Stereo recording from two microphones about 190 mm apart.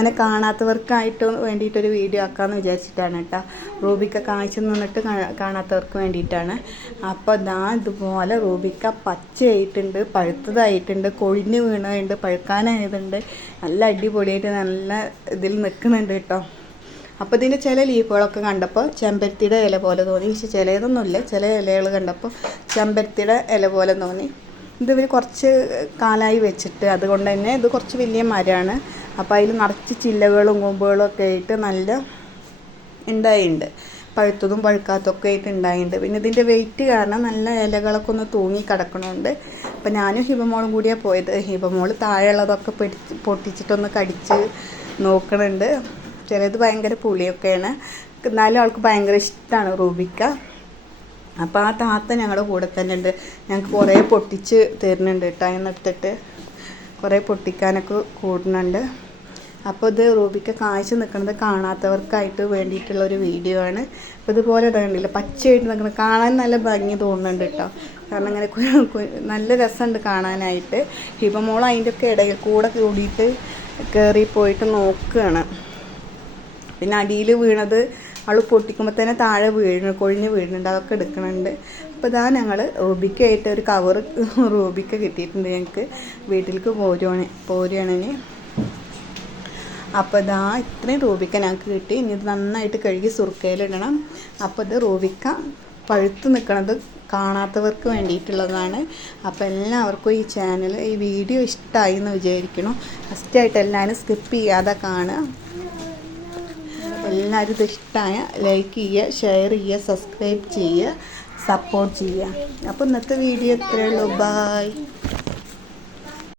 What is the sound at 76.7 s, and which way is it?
Speech, 10° left (ahead or behind).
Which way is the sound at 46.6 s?
10° left (ahead or behind).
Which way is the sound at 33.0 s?
20° left (ahead or behind).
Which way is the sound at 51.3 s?
10° left (ahead or behind).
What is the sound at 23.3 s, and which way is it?
Speech, 15° left (ahead or behind).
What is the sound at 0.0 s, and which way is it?
A woman's voice, 15° left (ahead or behind).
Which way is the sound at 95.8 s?
15° left (ahead or behind).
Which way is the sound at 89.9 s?
15° left (ahead or behind).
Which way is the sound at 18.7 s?
20° left (ahead or behind).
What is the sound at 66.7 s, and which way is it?
A woman's voice, 20° left (ahead or behind).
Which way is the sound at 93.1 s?
25° left (ahead or behind).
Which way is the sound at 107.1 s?
15° left (ahead or behind).